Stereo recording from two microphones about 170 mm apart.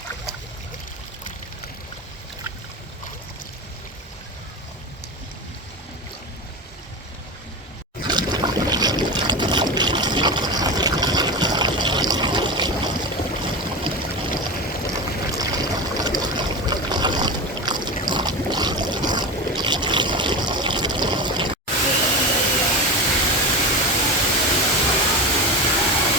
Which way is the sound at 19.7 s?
25° right (ahead or behind).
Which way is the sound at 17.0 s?
25° right (ahead or behind).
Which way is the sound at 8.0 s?
25° right (ahead or behind).